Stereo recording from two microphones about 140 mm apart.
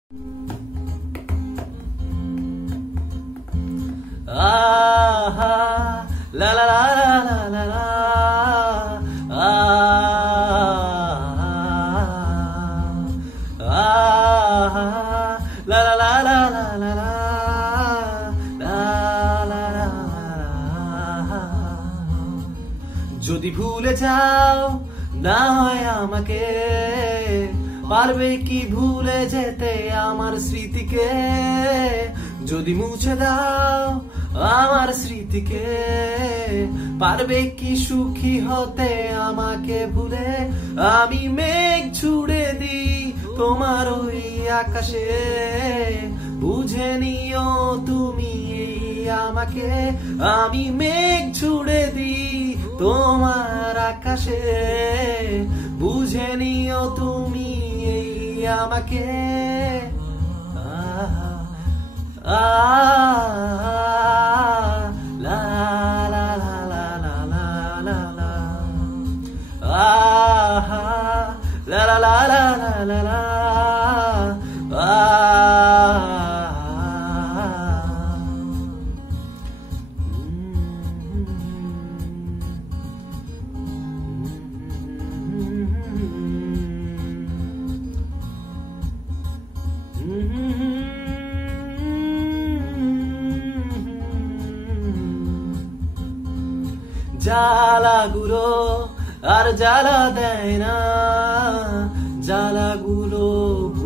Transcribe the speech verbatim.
आहा ला ला ला ला ला ला आहा ला ला ला ला ला ला ला যদি ভুলে যাও না হয় আমাকে পারবে কি ভুলে যেতে আমার স্মৃতিকে যদি মুছে দাও আমার স্মৃতিকে পারবে কি সুখী হতে আমাকে ভুলে আমি মেঘ ছুড়ে দিই তোমার ওই আকাশে বুঝে নিও তুমি আমাকে আমি মেঘ ছুড়ে দিই তোমার আকাশে বুঝে নিও তুমি আমাকে আহা আহা লা লা লা লা লা লা লা লা আহা লা লা লা লা লা লা জ্বালা গুলো আর জ্বালা দেয় না জ্বালা গুলো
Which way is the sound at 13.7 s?
15° right (ahead or behind).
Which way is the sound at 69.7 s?
10° right (ahead or behind).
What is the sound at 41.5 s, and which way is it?
Music, 10° right (ahead or behind).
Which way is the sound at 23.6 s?
10° right (ahead or behind).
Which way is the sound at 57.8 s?
10° right (ahead or behind).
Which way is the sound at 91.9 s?
15° right (ahead or behind).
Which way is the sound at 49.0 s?
15° right (ahead or behind).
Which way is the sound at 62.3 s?
10° right (ahead or behind).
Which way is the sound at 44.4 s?
15° right (ahead or behind).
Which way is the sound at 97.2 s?
10° right (ahead or behind).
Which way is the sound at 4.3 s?
10° right (ahead or behind).